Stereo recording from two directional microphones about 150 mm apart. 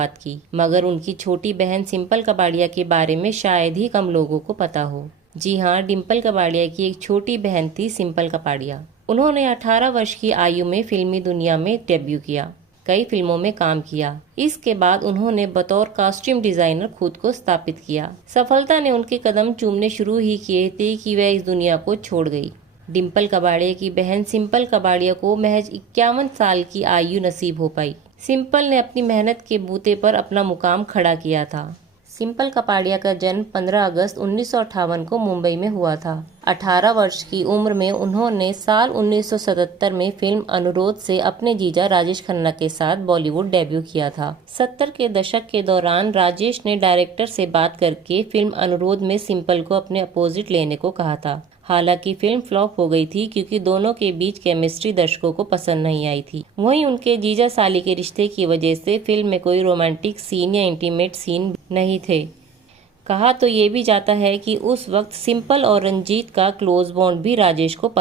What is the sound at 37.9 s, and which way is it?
Speech, 15° right (ahead or behind).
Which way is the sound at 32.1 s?
25° right (ahead or behind).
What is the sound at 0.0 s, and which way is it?
Speech, 50° right (ahead or behind).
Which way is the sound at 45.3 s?
35° right (ahead or behind).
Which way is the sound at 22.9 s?
55° right (ahead or behind).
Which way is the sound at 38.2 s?
30° right (ahead or behind).